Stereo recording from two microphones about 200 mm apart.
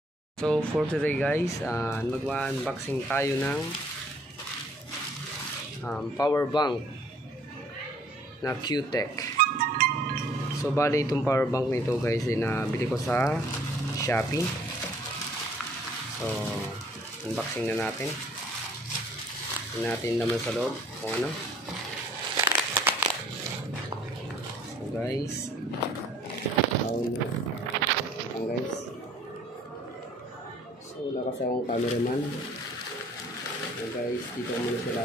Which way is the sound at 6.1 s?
15° left (ahead or behind).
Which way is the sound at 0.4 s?
5° left (ahead or behind).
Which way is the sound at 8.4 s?
20° left (ahead or behind).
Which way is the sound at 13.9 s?
15° left (ahead or behind).